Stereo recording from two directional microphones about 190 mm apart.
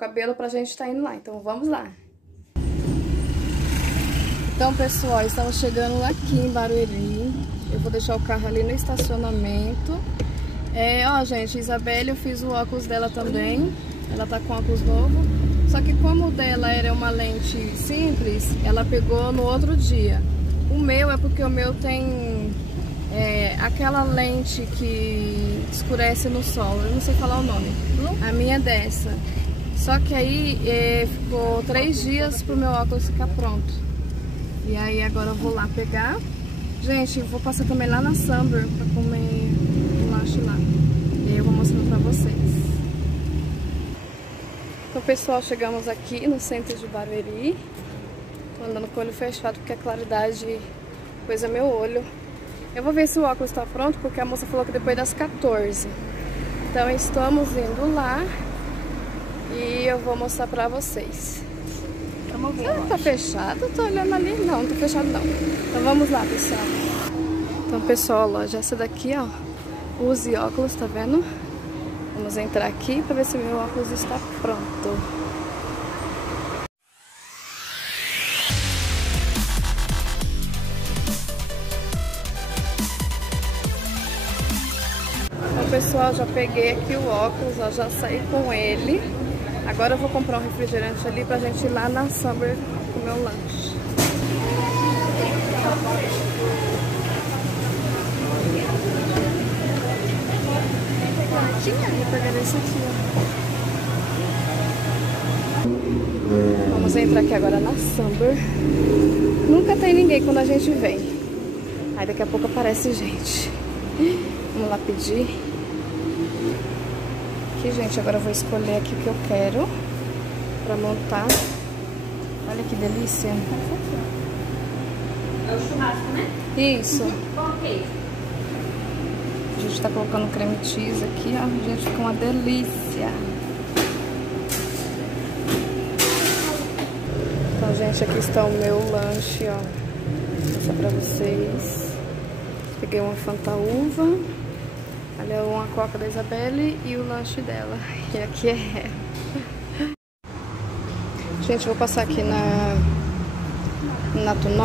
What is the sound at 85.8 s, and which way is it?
Speech, 5° right (ahead or behind).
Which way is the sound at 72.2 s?
Centre (ahead or behind).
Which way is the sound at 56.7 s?
5° right (ahead or behind).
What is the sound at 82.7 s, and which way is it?
Music, centre (ahead or behind).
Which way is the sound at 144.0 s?
5° right (ahead or behind).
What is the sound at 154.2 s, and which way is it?
Speech, centre (ahead or behind).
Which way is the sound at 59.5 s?
5° right (ahead or behind).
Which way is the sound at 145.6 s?
5° right (ahead or behind).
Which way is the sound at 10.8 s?
20° right (ahead or behind).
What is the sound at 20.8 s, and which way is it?
Speech, 20° right (ahead or behind).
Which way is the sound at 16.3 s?
25° right (ahead or behind).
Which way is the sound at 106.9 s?
Centre (ahead or behind).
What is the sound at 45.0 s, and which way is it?
Speech, 5° right (ahead or behind).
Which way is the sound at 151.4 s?
5° left (ahead or behind).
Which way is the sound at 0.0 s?
10° right (ahead or behind).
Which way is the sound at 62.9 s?
5° right (ahead or behind).